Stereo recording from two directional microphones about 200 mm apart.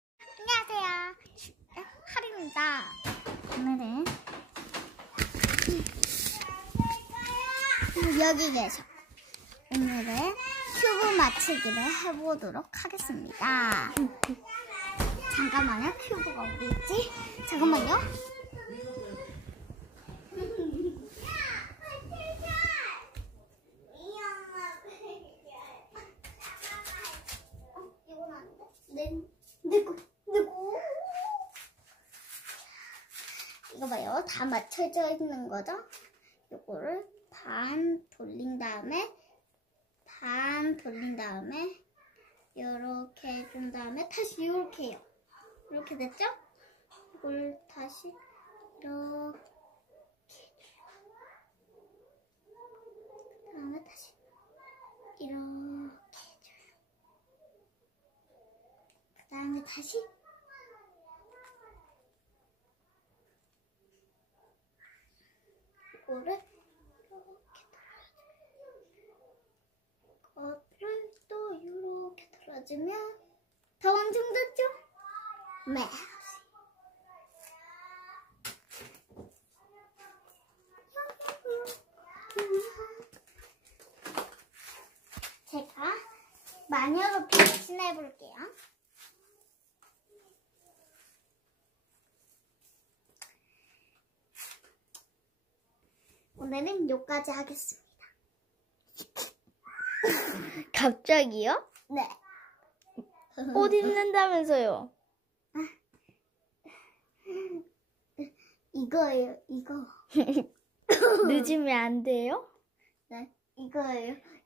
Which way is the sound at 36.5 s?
10° left (ahead or behind).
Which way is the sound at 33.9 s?
20° left (ahead or behind).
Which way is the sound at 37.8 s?
40° left (ahead or behind).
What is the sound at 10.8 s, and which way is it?
Speech, 15° left (ahead or behind).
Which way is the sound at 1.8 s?
5° left (ahead or behind).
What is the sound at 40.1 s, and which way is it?
A child's voice, 40° left (ahead or behind).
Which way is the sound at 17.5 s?
20° left (ahead or behind).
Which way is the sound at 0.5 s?
5° left (ahead or behind).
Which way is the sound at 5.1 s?
45° right (ahead or behind).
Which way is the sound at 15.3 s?
Centre (ahead or behind).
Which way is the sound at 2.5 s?
10° left (ahead or behind).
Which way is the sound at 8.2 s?
15° left (ahead or behind).